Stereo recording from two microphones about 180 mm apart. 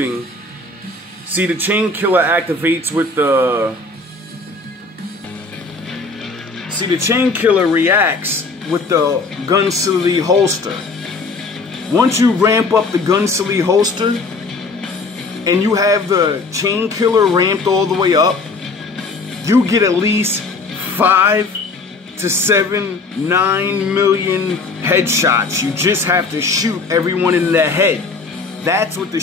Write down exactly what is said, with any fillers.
See, the chain killer activates with the... See, the chain killer reacts with the gun silly holster. Once you ramp up the gun silly holster, and you have the chain killer ramped all the way up, you get at least five to seven, nine million headshots. You just have to shoot everyone in the head. That's what the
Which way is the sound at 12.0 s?
15° right (ahead or behind).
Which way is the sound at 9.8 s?
20° right (ahead or behind).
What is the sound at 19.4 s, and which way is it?
Speech, 15° right (ahead or behind).